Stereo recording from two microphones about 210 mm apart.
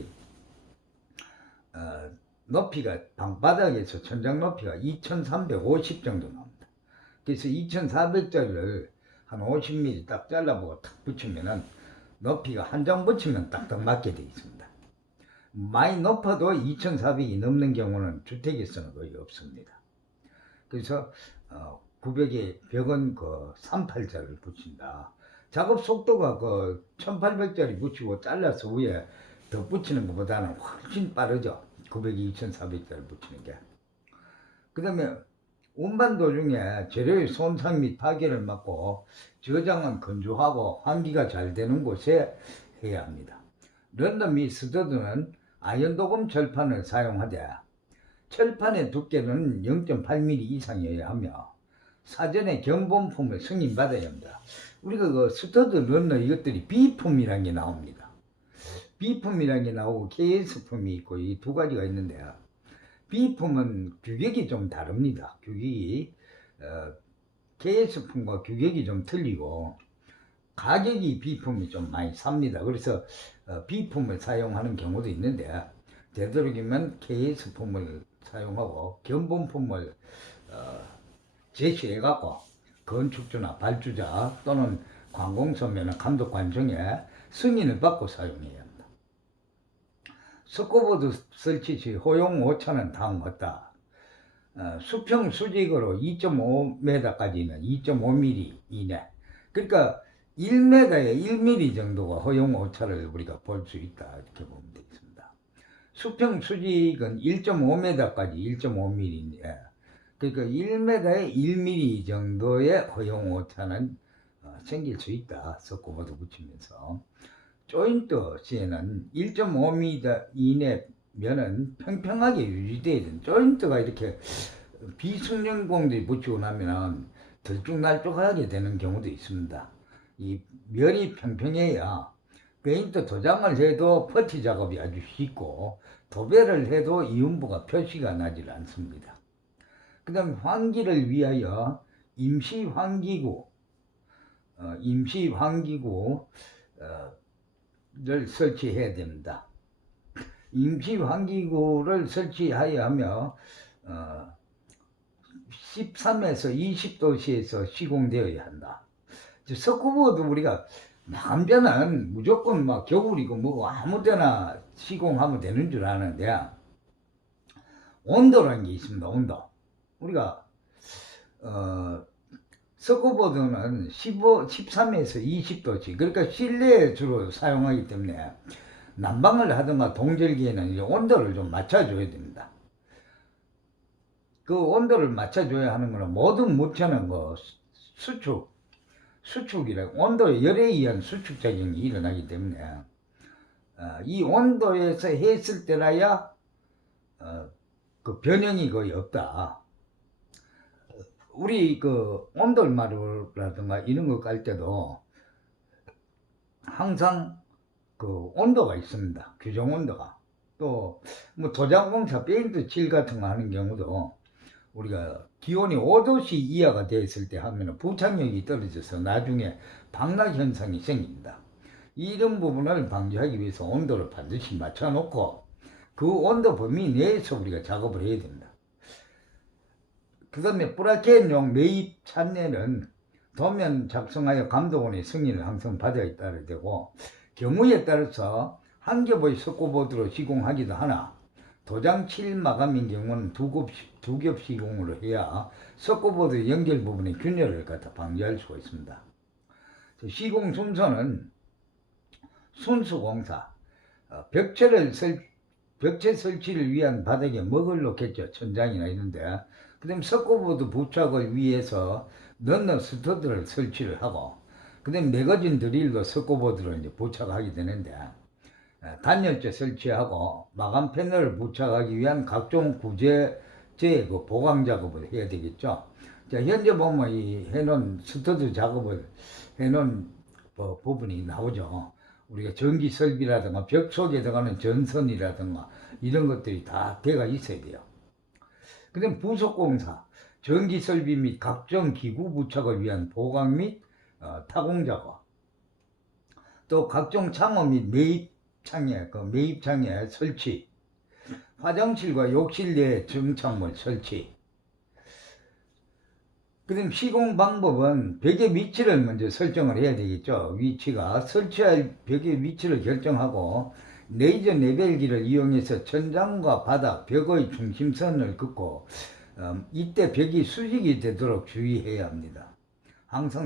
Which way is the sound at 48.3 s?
55° right (ahead or behind).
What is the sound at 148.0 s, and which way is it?
Speech, 55° right (ahead or behind).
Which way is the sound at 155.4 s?
50° right (ahead or behind).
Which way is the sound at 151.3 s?
50° right (ahead or behind).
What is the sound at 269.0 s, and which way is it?
Speech, 50° right (ahead or behind).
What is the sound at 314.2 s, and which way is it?
Speech, 55° right (ahead or behind).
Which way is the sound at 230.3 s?
55° right (ahead or behind).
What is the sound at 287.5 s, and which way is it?
Speech, 50° right (ahead or behind).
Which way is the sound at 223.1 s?
50° right (ahead or behind).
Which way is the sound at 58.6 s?
50° right (ahead or behind).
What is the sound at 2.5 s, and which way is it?
Speech, 50° right (ahead or behind).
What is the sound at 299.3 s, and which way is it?
Speech, 55° right (ahead or behind).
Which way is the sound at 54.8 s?
55° right (ahead or behind).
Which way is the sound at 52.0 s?
55° right (ahead or behind).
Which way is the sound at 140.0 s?
55° right (ahead or behind).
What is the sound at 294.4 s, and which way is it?
Speech, 50° right (ahead or behind).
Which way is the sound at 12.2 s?
55° right (ahead or behind).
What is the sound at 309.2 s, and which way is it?
Speech, 55° right (ahead or behind).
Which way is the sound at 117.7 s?
50° right (ahead or behind).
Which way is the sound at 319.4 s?
50° right (ahead or behind).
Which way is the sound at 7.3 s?
55° right (ahead or behind).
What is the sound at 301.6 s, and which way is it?
Speech, 50° right (ahead or behind).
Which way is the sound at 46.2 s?
50° right (ahead or behind).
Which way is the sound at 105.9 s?
55° right (ahead or behind).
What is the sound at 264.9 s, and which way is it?
Speech, 50° right (ahead or behind).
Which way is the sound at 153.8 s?
55° right (ahead or behind).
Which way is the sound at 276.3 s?
55° right (ahead or behind).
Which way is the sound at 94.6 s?
55° right (ahead or behind).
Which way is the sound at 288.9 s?
50° right (ahead or behind).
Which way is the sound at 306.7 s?
50° right (ahead or behind).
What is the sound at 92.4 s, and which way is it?
Speech, 50° right (ahead or behind).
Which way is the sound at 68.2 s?
55° right (ahead or behind).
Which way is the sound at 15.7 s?
55° right (ahead or behind).